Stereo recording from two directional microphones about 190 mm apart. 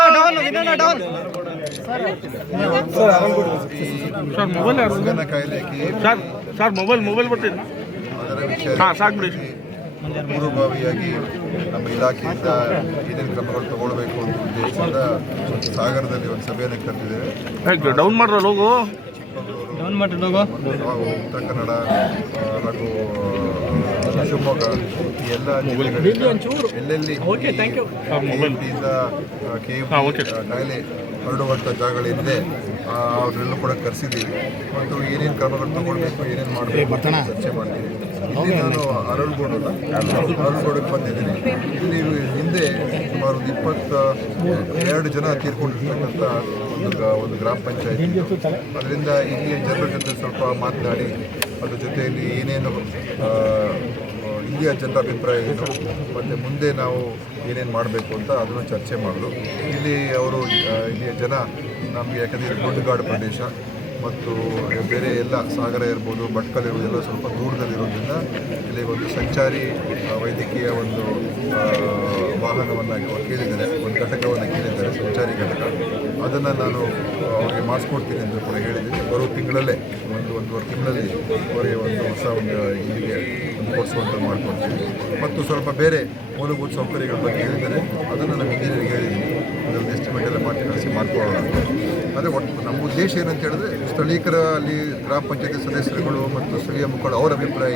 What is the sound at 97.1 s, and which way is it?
A man's voice, 5° right (ahead or behind).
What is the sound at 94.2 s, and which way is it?
A man's voice, 5° right (ahead or behind).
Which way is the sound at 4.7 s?
Centre (ahead or behind).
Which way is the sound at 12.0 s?
Centre (ahead or behind).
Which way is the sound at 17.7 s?
20° right (ahead or behind).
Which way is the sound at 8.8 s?
20° right (ahead or behind).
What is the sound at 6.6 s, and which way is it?
A man's voice, centre (ahead or behind).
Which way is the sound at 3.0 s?
20° right (ahead or behind).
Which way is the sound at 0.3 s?
Centre (ahead or behind).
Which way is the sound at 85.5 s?
10° right (ahead or behind).